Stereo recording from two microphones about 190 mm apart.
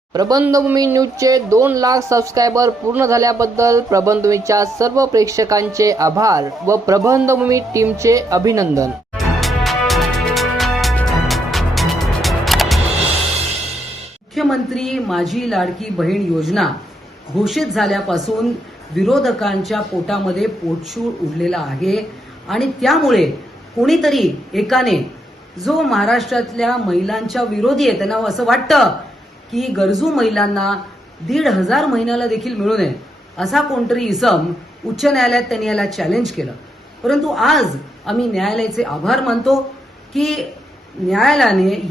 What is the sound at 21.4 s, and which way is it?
Speech, centre (ahead or behind).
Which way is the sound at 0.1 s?
20° right (ahead or behind).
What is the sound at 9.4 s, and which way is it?
Music, centre (ahead or behind).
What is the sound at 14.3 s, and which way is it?
A woman's voice, centre (ahead or behind).